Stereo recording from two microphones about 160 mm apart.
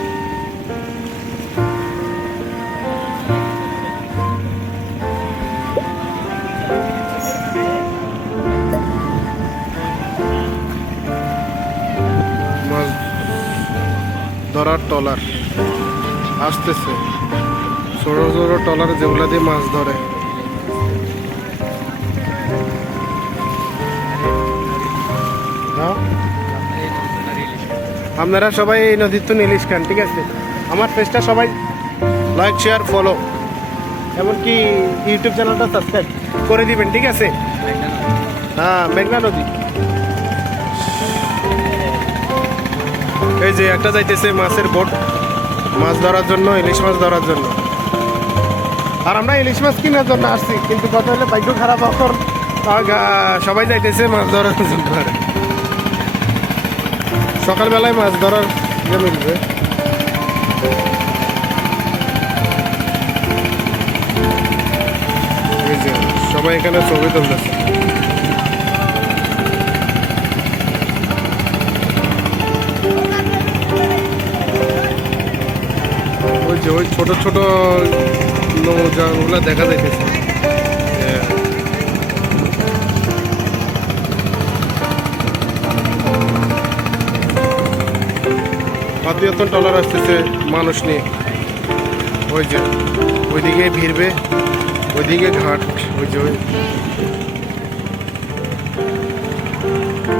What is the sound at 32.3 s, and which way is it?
Speech, centre (ahead or behind).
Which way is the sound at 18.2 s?
Centre (ahead or behind).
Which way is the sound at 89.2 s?
5° right (ahead or behind).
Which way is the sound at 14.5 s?
Centre (ahead or behind).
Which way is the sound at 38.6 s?
Centre (ahead or behind).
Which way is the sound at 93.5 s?
10° left (ahead or behind).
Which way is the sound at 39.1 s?
15° left (ahead or behind).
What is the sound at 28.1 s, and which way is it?
Speech, 5° left (ahead or behind).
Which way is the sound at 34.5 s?
20° left (ahead or behind).